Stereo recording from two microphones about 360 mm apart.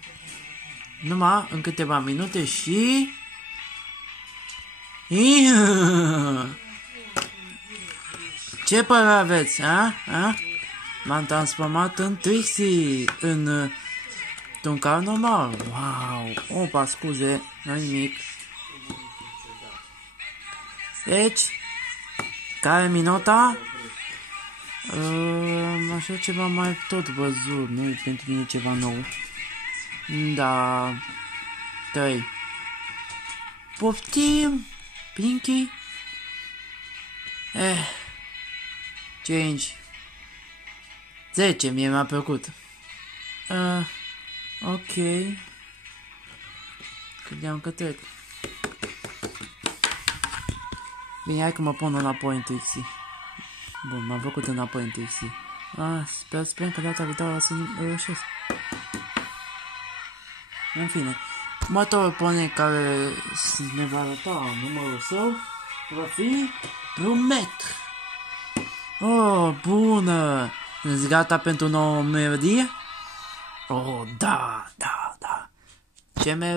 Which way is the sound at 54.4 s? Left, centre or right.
Centre.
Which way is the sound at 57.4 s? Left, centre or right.
Centre.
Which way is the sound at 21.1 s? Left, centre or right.
Centre.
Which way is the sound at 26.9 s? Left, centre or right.
Centre.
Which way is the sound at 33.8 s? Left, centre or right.
Centre.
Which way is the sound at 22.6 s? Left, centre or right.
Centre.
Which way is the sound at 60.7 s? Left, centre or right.
Centre.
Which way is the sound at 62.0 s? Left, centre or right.
Right.